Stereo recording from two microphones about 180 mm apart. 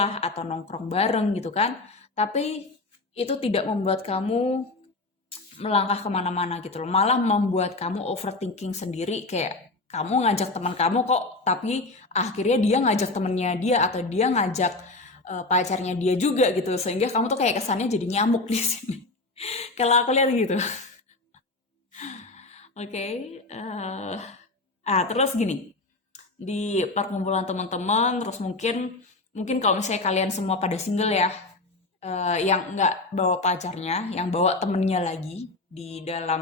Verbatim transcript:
atau nongkrong bareng gitu kan. Tapi itu tidak membuat kamu melangkah kemana-mana gitu loh. Malah membuat kamu overthinking sendiri, kayak kamu ngajak teman kamu kok, tapi akhirnya dia ngajak temennya dia atau dia ngajak uh, pacarnya dia juga gitu, sehingga kamu tuh kayak kesannya jadi nyamuk di sini. Kalau aku lihat gitu. Oke, okay, uh, ah terus gini, di perkumpulan teman-teman, terus mungkin mungkin kalau misalnya kalian semua pada single ya, uh, yang nggak bawa pacarnya, yang bawa temennya lagi di dalam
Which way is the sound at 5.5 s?
35° left (ahead or behind).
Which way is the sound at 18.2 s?
35° left (ahead or behind).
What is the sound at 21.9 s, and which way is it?
A woman's voice, 40° left (ahead or behind).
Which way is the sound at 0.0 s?
35° left (ahead or behind).